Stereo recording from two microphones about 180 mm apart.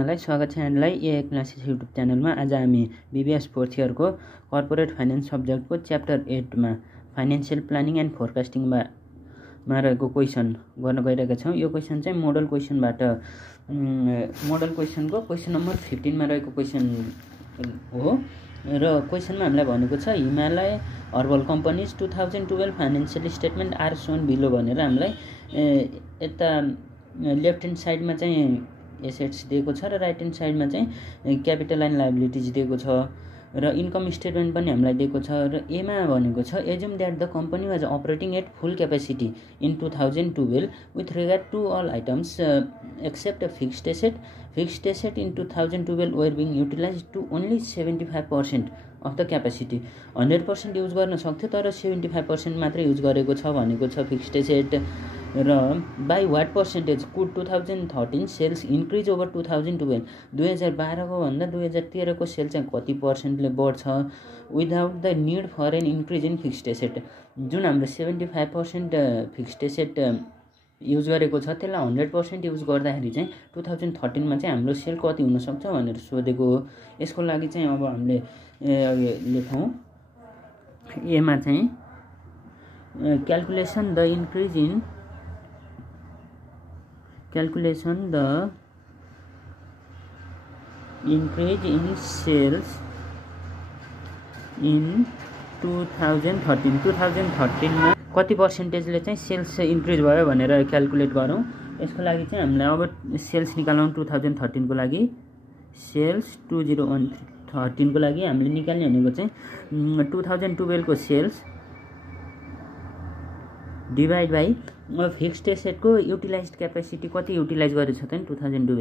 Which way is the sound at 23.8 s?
25° left (ahead or behind).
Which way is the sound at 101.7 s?
30° left (ahead or behind).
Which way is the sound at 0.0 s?
Centre (ahead or behind).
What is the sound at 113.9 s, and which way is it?
Speech, 15° left (ahead or behind).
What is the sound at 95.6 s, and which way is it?
Speech, 15° left (ahead or behind).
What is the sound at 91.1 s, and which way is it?
Speech, 35° left (ahead or behind).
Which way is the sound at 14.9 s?
10° left (ahead or behind).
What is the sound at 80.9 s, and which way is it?
Speech, 10° left (ahead or behind).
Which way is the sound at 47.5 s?
10° left (ahead or behind).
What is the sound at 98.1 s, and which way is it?
Speech, centre (ahead or behind).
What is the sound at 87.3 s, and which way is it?
Speech, 20° left (ahead or behind).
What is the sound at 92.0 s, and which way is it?
Speech, 20° left (ahead or behind).